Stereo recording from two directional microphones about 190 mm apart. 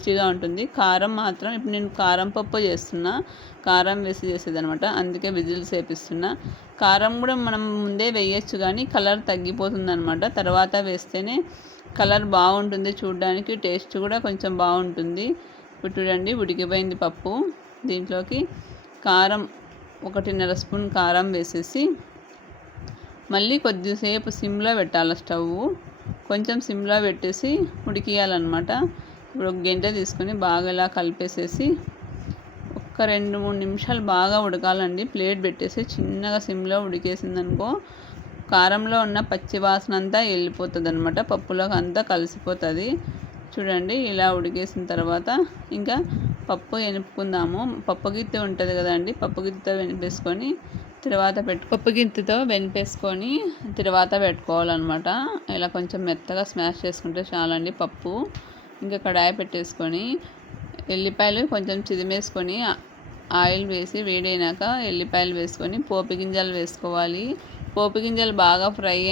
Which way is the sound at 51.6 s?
40° left (ahead or behind).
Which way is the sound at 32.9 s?
25° left (ahead or behind).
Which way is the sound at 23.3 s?
25° left (ahead or behind).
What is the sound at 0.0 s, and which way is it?
A woman's voice, 25° left (ahead or behind).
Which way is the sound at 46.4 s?
25° left (ahead or behind).